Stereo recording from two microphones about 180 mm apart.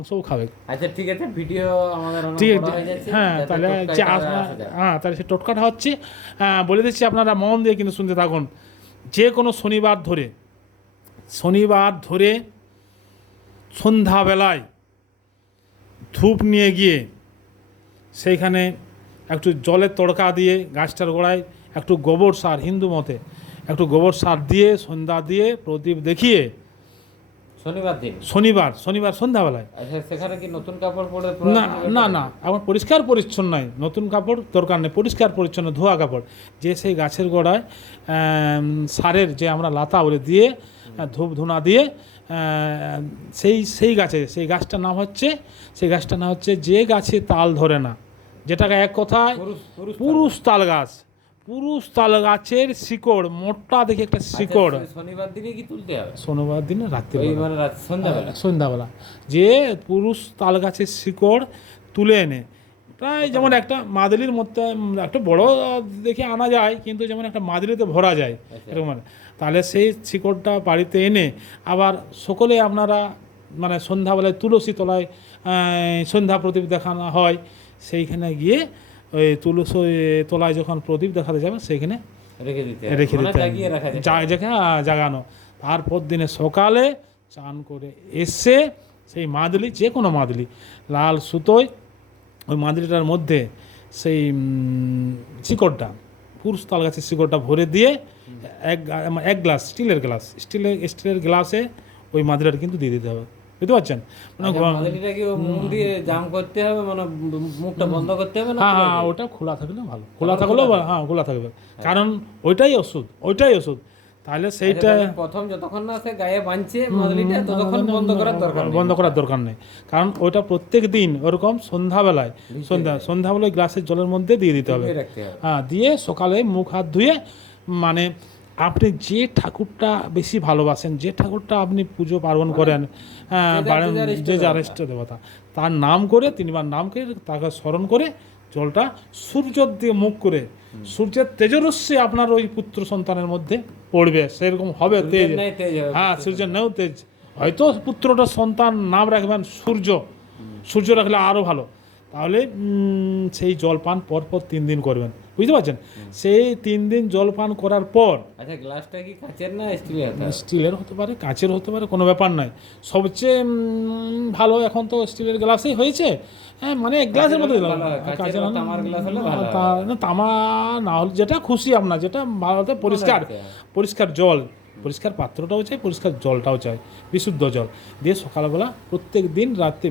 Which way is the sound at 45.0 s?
35° left (ahead or behind).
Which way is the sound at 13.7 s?
45° left (ahead or behind).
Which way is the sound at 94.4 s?
25° left (ahead or behind).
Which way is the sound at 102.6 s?
35° left (ahead or behind).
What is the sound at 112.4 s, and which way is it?
A man's voice, 40° left (ahead or behind).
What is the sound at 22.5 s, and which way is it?
A man's voice, 40° left (ahead or behind).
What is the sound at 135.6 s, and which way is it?
A man's voice, 40° left (ahead or behind).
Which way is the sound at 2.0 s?
45° left (ahead or behind).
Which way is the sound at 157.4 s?
40° left (ahead or behind).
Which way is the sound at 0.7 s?
25° left (ahead or behind).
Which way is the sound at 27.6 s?
30° left (ahead or behind).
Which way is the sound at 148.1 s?
40° left (ahead or behind).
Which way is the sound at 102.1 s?
50° left (ahead or behind).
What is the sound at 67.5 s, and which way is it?
A man's voice, 40° left (ahead or behind).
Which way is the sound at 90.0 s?
30° left (ahead or behind).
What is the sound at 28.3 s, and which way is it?
A man's voice, 40° left (ahead or behind).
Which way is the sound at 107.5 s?
20° left (ahead or behind).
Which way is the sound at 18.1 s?
45° left (ahead or behind).